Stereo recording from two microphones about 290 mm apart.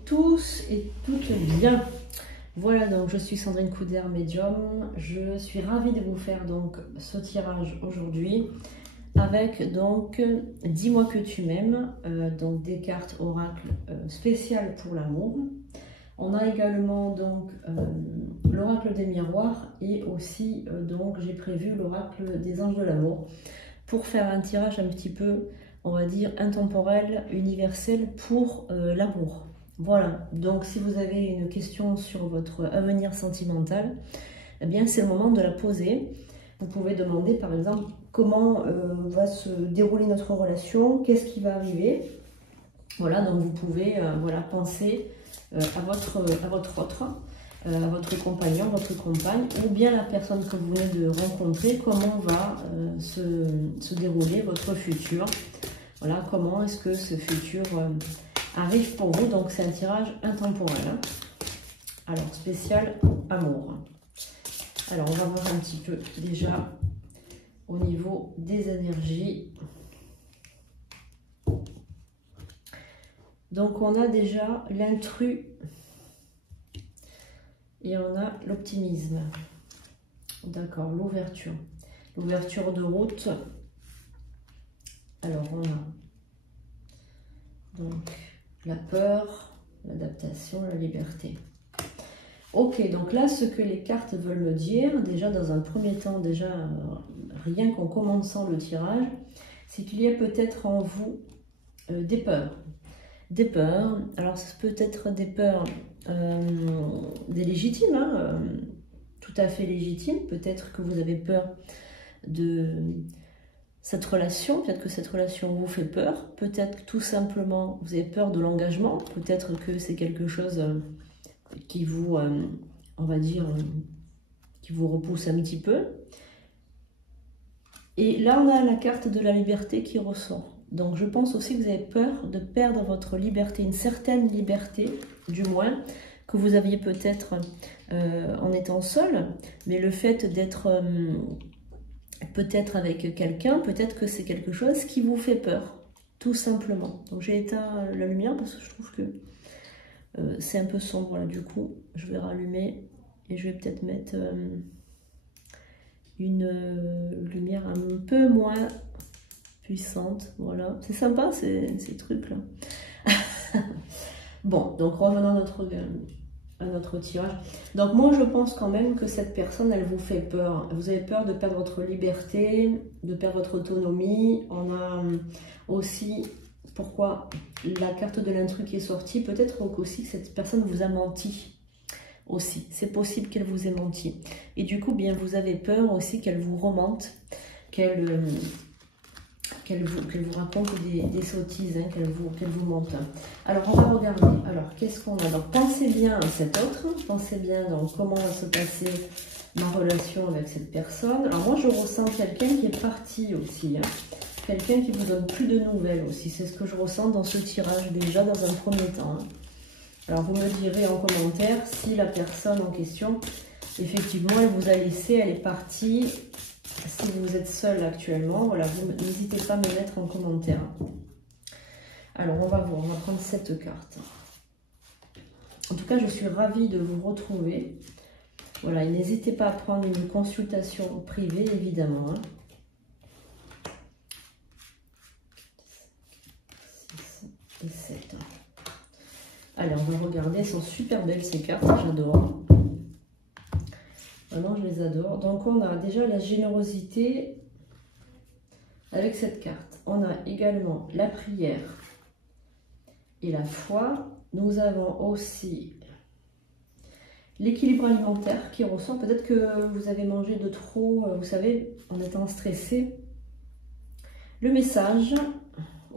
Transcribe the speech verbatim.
tous et toutes bien. Voilà, donc je suis Sandrine Couder, médium. Je suis ravie de vous faire donc ce tirage aujourd'hui avec donc Dis-moi que tu m'aimes, euh, donc des cartes oracle euh, spéciales pour l'amour. On a également donc euh, l'oracle des miroirs et aussi euh, donc j'ai prévu l'oracle des anges de l'amour pour faire un tirage un petit peu, on va dire, intemporel, universel pour euh, l'amour. Voilà, donc si vous avez une question sur votre avenir sentimental, eh bien c'est le moment de la poser. Vous pouvez demander par exemple comment euh, va se dérouler notre relation, qu'est-ce qui va arriver. Voilà, donc vous pouvez euh, voilà, penser euh, à, votre, à votre autre, euh, à votre compagnon, votre compagne, ou bien la personne que vous venez de rencontrer, comment va euh, se, se dérouler votre futur. Voilà, comment est-ce que ce futur euh, arrive pour vous. Donc c'est un tirage intemporel. Hein. Alors, spécial amour. Alors, on va voir un petit peu déjà au niveau des énergies. Donc, on a déjà l'intrus et on a l'optimisme. D'accord, l'ouverture. L'ouverture de route. Alors, on a donc la peur, l'adaptation, la liberté. Ok, donc là, ce que les cartes veulent me dire, déjà dans un premier temps, déjà euh, rien qu'en commençant le tirage, c'est qu'il y a peut-être en vous euh, des peurs. Des peurs, alors ça peut être des peurs, euh, des légitimes, hein, euh, tout à fait légitimes. Peut-être que vous avez peur de cette relation, peut-être que cette relation vous fait peur, peut-être que tout simplement vous avez peur de l'engagement, peut-être que c'est quelque chose... Euh, qui vous, euh, on va dire, euh, qui vous repousse un petit peu. Et là, on a la carte de la liberté qui ressort. Donc, je pense aussi que vous avez peur de perdre votre liberté, une certaine liberté, du moins, que vous aviez peut-être euh, en étant seul. Mais le fait d'être euh, peut-être avec quelqu'un, peut-être que c'est quelque chose qui vous fait peur, tout simplement. Donc, j'ai éteint la lumière parce que je trouve que Euh, c'est un peu sombre là, du coup je vais rallumer et je vais peut-être mettre euh, une euh, lumière un peu moins puissante. Voilà, c'est sympa ces, ces trucs là. Bon, donc revenons à notre, à notre tirage. Donc moi je pense quand même que cette personne, elle vous fait peur. Vous avez peur de perdre votre liberté, de perdre votre autonomie. On a aussi... Pourquoi la carte de l'intrus qui est sortie? Peut-être aussi que cette personne vous a menti aussi. C'est possible qu'elle vous ait menti. Et du coup, bien, vous avez peur aussi qu'elle vous remonte, qu'elle euh, qu'elle vous, qu'elle vous raconte des, des sottises, hein, qu'elle vous, qu'elle vous mente. Alors, on va regarder. Alors, qu'est-ce qu'on a? Donc, pensez bien à cet autre. Pensez bien donc comment va se passer ma relation avec cette personne. Alors, moi, je ressens quelqu'un qui est parti aussi, hein. Quelqu'un qui vous donne plus de nouvelles aussi. C'est ce que je ressens dans ce tirage déjà dans un premier temps. Alors vous me direz en commentaire si la personne en question, effectivement, elle vous a laissé, elle est partie. Si vous êtes seul actuellement, voilà, vous n'hésitez pas à me mettre en commentaire. Alors on va voir, on va prendre cette carte. En tout cas, je suis ravie de vous retrouver. Voilà, et n'hésitez pas à prendre une consultation privée, évidemment. Hein. Et sept. Alors, on va regarder, elles sont super belles ces cartes, j'adore. Vraiment, je les adore. Donc, on a déjà la générosité avec cette carte. On a également la prière et la foi. Nous avons aussi l'équilibre alimentaire qui ressort. Peut-être que vous avez mangé de trop, vous savez, en étant stressé. Le message...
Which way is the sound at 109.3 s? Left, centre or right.
Right.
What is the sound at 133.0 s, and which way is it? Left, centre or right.
Speech, right.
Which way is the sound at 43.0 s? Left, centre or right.
Right.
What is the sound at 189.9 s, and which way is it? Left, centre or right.
Speech, centre.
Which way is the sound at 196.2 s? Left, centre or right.
Right.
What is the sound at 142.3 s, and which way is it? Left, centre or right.
A woman's voice, right.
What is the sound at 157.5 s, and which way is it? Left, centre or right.
Speech, right.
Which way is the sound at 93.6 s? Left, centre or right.
Right.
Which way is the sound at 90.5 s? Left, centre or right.
Right.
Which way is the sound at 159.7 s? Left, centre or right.
Right.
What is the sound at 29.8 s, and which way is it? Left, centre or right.
Speech, right.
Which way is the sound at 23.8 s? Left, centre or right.
Right.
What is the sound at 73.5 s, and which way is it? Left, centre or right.
Speech, right.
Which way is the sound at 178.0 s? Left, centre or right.
Right.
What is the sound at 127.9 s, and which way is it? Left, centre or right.
Speech, right.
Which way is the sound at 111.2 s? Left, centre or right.
Right.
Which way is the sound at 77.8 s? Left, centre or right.
Right.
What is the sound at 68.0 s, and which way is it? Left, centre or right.
Speech, right.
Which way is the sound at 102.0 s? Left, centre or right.
Right.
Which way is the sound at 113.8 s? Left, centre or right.
Right.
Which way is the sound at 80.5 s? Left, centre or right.
Right.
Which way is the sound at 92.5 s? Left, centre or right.
Right.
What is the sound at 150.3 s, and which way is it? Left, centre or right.
Speech, right.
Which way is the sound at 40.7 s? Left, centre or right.
Right.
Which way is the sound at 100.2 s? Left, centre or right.
Right.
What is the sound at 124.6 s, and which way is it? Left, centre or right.
Speech, right.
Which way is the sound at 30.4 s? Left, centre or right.
Right.